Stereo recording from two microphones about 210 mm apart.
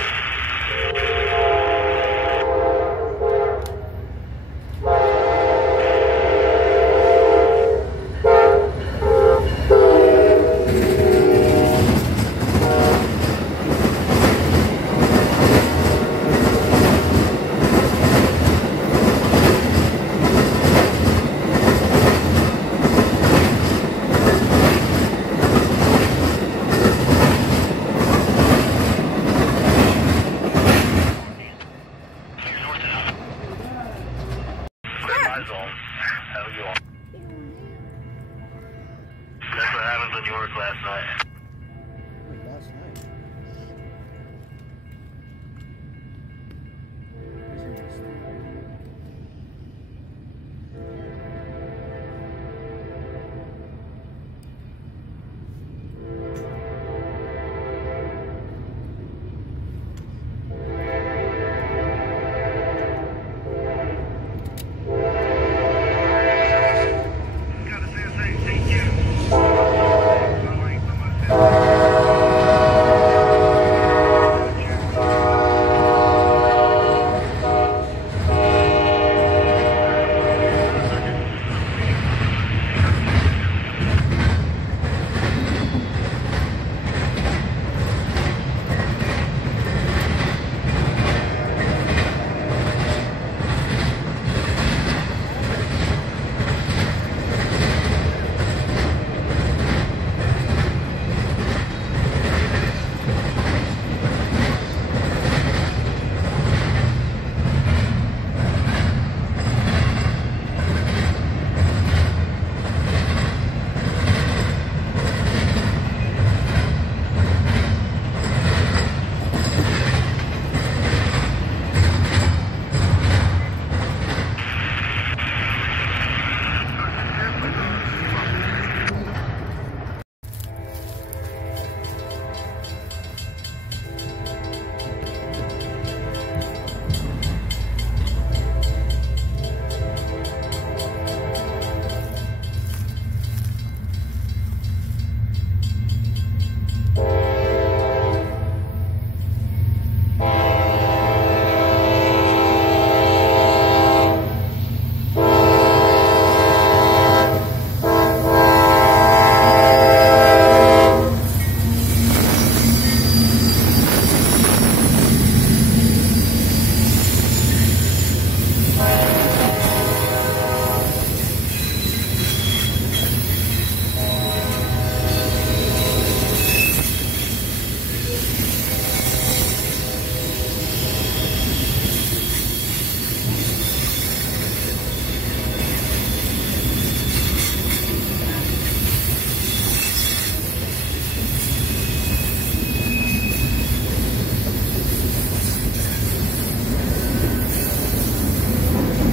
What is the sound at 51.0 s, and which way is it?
Music, 55° right (ahead or behind).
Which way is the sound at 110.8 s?
5° right (ahead or behind).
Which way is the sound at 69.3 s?
30° right (ahead or behind).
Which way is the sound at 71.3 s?
10° right (ahead or behind).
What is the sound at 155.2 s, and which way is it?
Train, 25° left (ahead or behind).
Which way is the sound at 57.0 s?
55° right (ahead or behind).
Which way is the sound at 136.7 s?
10° left (ahead or behind).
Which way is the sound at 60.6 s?
50° right (ahead or behind).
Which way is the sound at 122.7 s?
5° right (ahead or behind).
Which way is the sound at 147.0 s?
35° left (ahead or behind).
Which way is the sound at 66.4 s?
45° right (ahead or behind).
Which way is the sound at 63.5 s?
50° right (ahead or behind).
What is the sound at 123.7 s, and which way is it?
Mechanisms, 5° right (ahead or behind).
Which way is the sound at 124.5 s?
5° left (ahead or behind).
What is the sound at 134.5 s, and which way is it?
Music, 10° left (ahead or behind).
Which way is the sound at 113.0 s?
5° right (ahead or behind).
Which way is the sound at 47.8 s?
50° right (ahead or behind).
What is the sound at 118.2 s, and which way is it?
Train, 5° right (ahead or behind).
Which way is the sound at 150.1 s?
35° left (ahead or behind).